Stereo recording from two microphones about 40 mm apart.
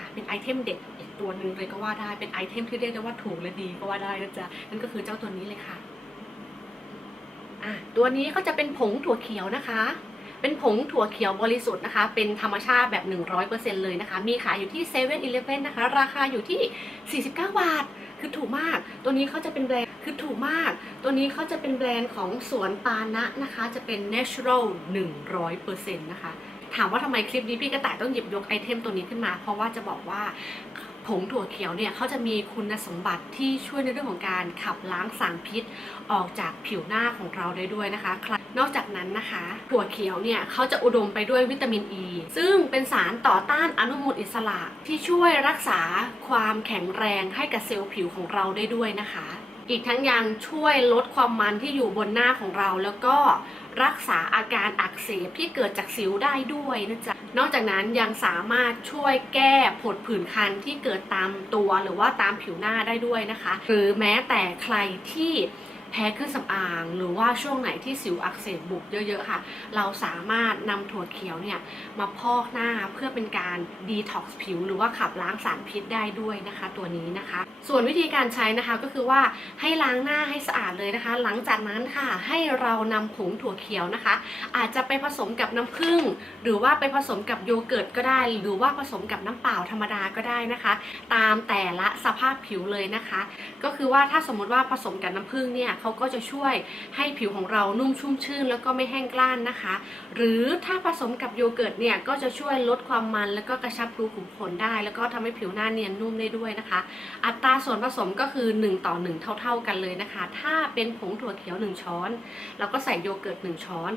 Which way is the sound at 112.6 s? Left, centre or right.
Centre.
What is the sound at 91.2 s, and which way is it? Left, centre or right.
A woman's voice, centre.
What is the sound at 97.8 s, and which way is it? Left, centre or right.
A woman's voice, centre.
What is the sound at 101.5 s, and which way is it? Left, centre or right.
Speech, centre.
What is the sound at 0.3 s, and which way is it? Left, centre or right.
A woman's voice, centre.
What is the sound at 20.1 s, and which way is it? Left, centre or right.
A woman's voice, centre.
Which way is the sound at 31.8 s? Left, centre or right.
Centre.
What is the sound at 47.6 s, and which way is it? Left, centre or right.
A woman's voice, centre.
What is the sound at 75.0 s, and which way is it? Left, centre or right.
A woman's voice, centre.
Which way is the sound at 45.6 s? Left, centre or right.
Centre.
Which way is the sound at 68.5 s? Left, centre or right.
Centre.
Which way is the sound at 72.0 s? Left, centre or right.
Centre.